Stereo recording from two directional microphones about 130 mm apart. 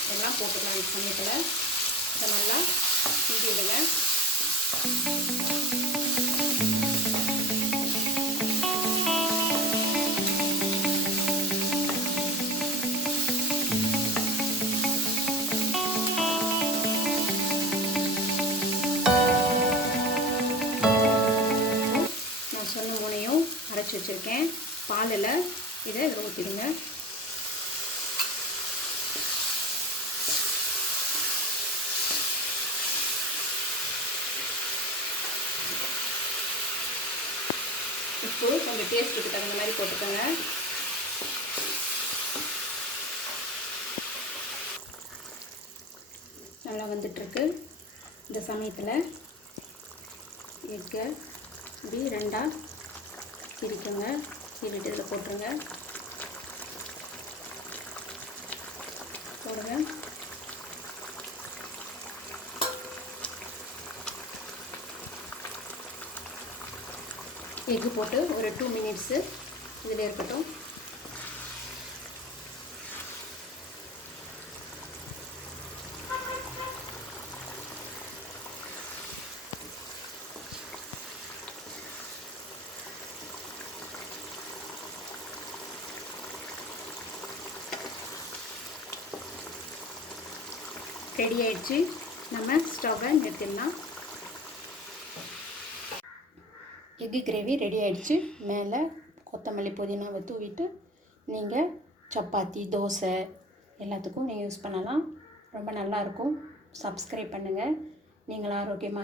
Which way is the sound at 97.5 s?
80° right.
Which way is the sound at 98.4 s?
85° right.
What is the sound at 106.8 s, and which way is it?
A woman's voice, 60° right (ahead or behind).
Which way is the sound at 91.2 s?
90° left.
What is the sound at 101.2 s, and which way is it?
A woman's voice, 70° right (ahead or behind).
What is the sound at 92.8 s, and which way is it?
Speech, 90° left.